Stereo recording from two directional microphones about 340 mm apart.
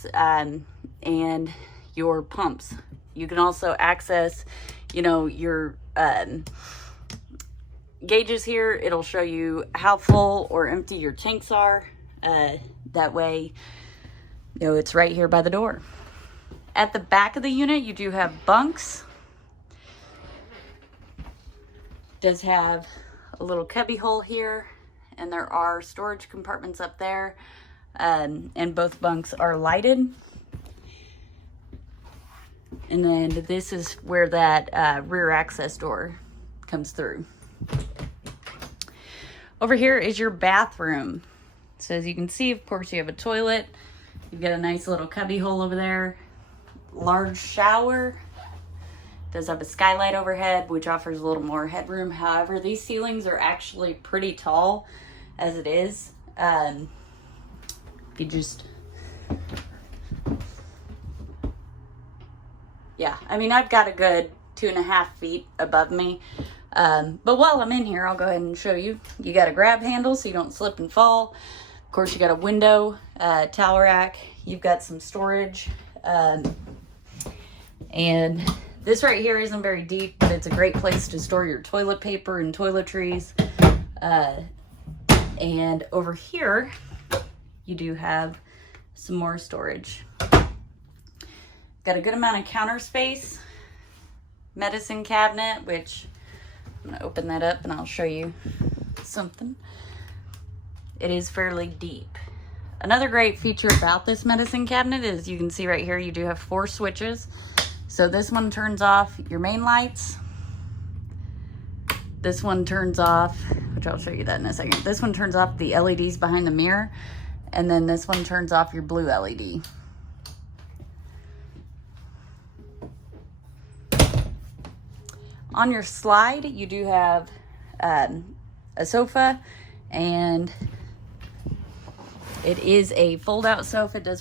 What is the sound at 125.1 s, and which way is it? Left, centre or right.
A woman's voice, centre.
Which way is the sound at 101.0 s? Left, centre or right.
Centre.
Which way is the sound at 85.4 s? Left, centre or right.
Centre.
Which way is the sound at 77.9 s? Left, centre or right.
Centre.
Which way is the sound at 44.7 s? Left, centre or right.
Centre.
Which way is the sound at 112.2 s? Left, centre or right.
Centre.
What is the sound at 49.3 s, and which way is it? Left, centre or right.
A woman's voice, centre.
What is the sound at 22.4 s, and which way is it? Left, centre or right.
A woman's voice, centre.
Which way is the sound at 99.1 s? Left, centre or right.
Centre.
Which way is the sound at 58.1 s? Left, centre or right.
Centre.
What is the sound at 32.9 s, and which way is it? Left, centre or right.
A woman's voice, centre.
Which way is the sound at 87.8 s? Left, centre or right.
Centre.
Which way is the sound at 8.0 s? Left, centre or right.
Centre.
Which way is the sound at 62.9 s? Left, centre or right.
Centre.